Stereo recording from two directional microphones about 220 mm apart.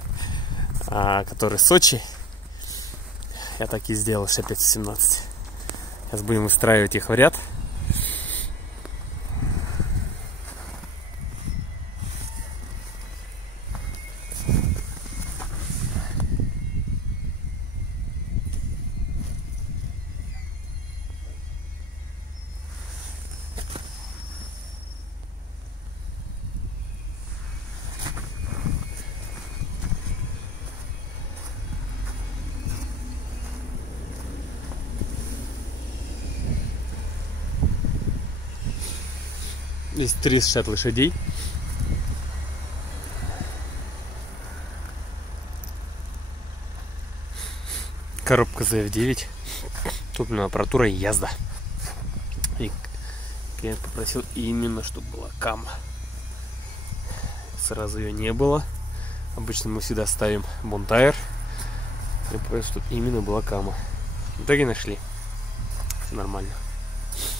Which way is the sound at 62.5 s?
5° left (ahead or behind).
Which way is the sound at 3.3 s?
15° left (ahead or behind).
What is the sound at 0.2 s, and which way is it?
Speech, 20° left (ahead or behind).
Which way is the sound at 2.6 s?
15° left (ahead or behind).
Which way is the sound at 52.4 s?
5° left (ahead or behind).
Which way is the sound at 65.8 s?
Centre (ahead or behind).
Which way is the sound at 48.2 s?
5° left (ahead or behind).